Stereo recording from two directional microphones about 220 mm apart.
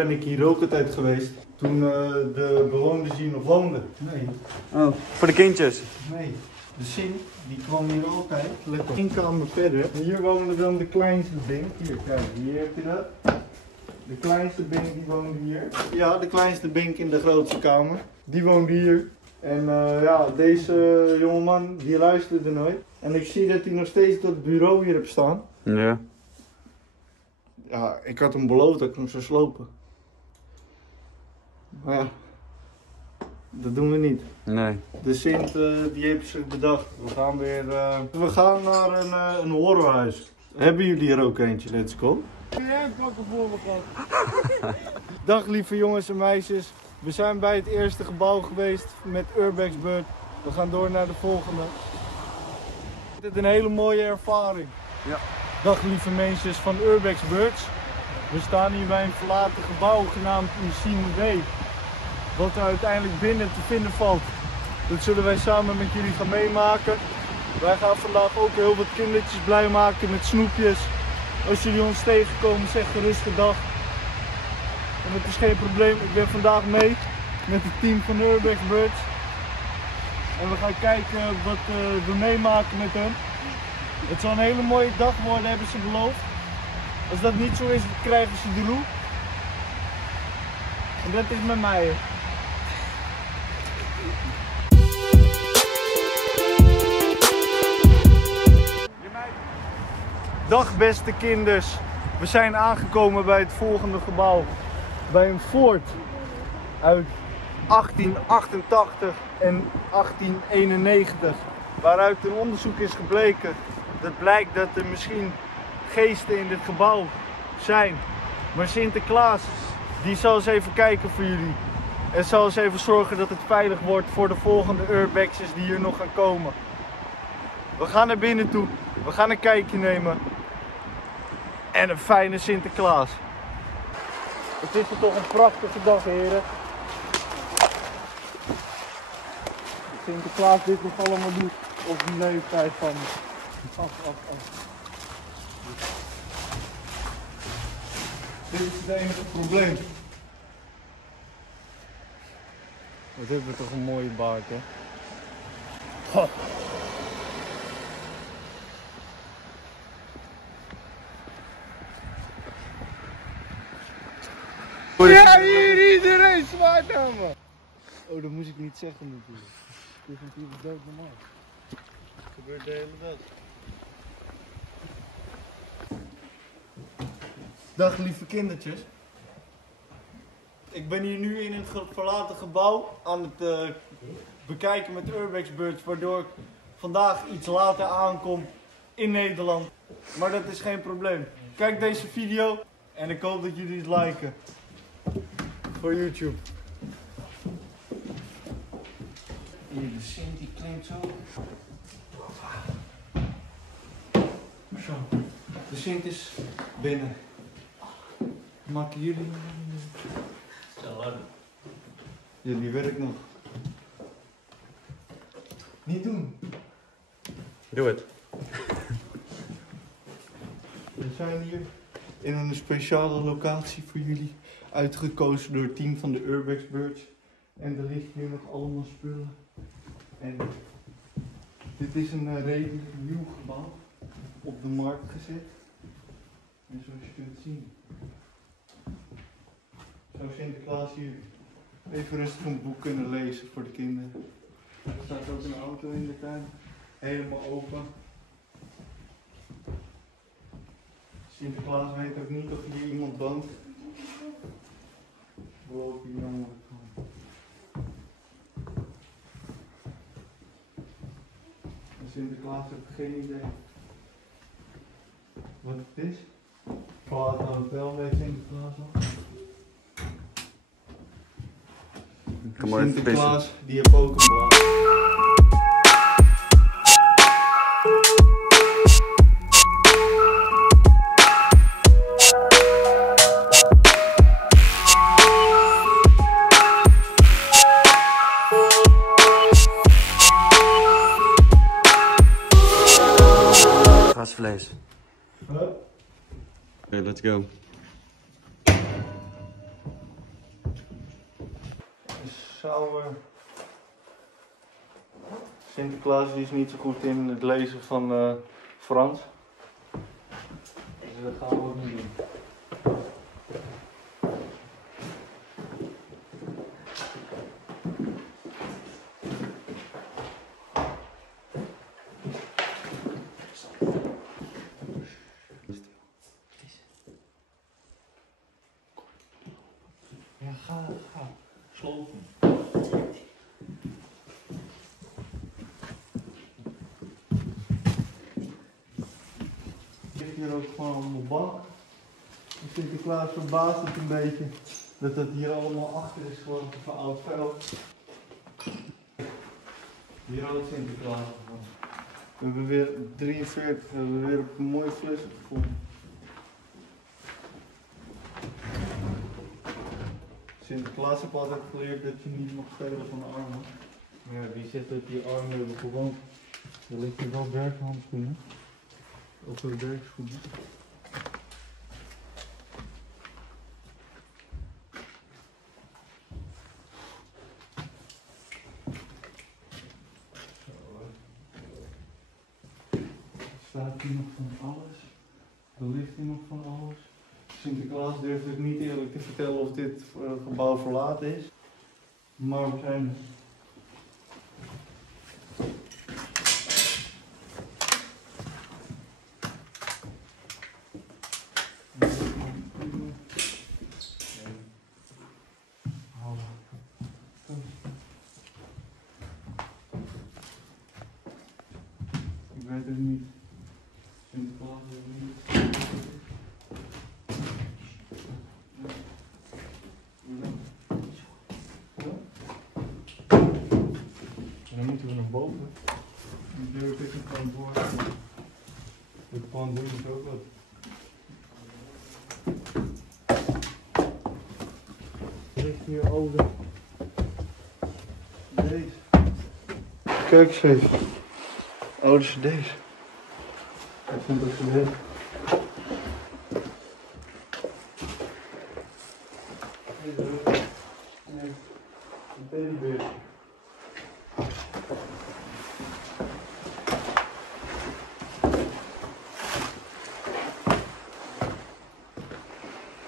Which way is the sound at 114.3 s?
Centre (ahead or behind).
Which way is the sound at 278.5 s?
Centre (ahead or behind).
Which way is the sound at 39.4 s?
45° right (ahead or behind).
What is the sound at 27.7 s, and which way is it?
Speech, 35° right (ahead or behind).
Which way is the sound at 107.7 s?
5° left (ahead or behind).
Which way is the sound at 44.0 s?
10° right (ahead or behind).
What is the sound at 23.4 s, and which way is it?
Speech, 40° right (ahead or behind).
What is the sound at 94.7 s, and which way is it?
Music, centre (ahead or behind).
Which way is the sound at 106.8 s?
20° left (ahead or behind).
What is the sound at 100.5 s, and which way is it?
Speech, 5° right (ahead or behind).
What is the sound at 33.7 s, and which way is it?
Speech, 15° right (ahead or behind).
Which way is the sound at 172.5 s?
45° right (ahead or behind).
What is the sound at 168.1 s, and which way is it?
Speech, 45° right (ahead or behind).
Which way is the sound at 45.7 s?
20° right (ahead or behind).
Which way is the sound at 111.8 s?
5° right (ahead or behind).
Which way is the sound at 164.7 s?
50° right (ahead or behind).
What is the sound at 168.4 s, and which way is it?
Speech, 25° right (ahead or behind).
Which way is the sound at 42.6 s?
45° right (ahead or behind).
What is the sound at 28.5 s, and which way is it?
Speech, 20° right (ahead or behind).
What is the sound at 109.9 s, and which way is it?
Speech, 20° left (ahead or behind).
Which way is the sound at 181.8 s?
40° right (ahead or behind).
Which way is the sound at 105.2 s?
20° left (ahead or behind).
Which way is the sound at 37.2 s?
45° right (ahead or behind).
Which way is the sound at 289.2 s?
Centre (ahead or behind).